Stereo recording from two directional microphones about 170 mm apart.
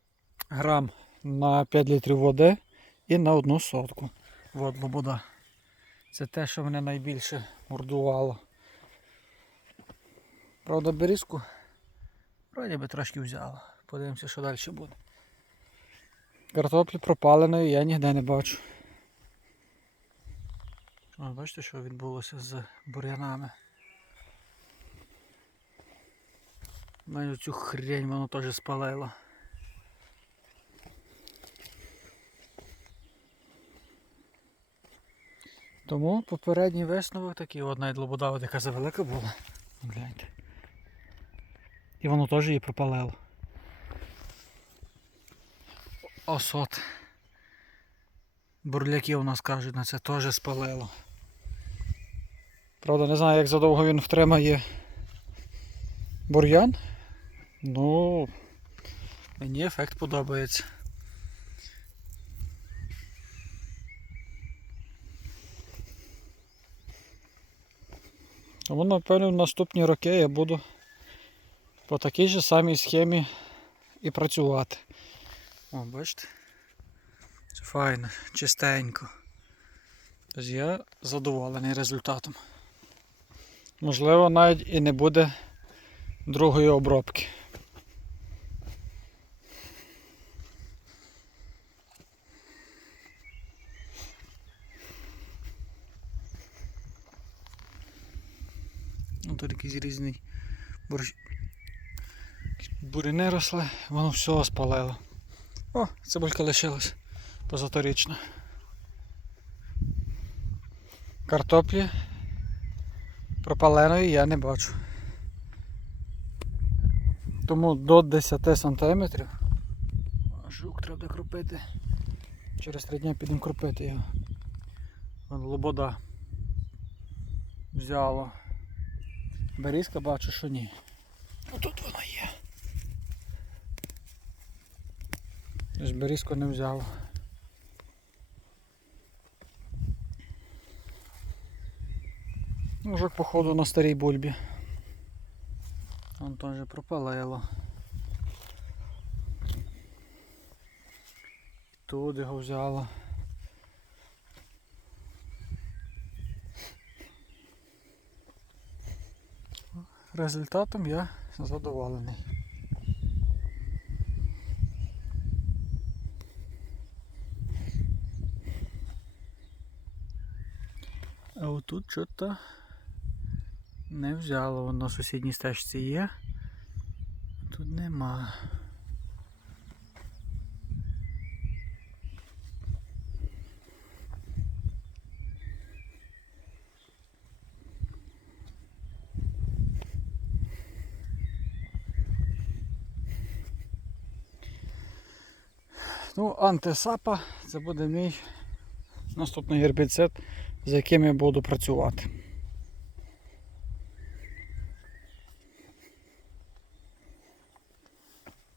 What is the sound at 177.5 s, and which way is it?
Speech, 25° right (ahead or behind).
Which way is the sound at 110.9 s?
30° right (ahead or behind).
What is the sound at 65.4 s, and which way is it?
Vehicle, 45° right (ahead or behind).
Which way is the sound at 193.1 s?
55° right (ahead or behind).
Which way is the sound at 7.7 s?
35° right (ahead or behind).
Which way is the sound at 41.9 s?
40° right (ahead or behind).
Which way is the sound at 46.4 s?
20° right (ahead or behind).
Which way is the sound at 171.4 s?
35° right (ahead or behind).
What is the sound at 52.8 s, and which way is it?
Speech, 50° right (ahead or behind).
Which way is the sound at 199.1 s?
40° right (ahead or behind).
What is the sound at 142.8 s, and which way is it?
Speech, 35° right (ahead or behind).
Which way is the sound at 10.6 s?
35° right (ahead or behind).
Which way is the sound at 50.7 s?
45° right (ahead or behind).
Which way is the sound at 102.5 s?
35° right (ahead or behind).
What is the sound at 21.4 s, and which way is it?
Speech, 15° right (ahead or behind).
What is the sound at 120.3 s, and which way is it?
Speech, 10° right (ahead or behind).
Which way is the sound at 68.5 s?
40° right (ahead or behind).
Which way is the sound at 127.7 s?
15° right (ahead or behind).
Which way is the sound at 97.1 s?
25° left (ahead or behind).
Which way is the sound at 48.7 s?
15° right (ahead or behind).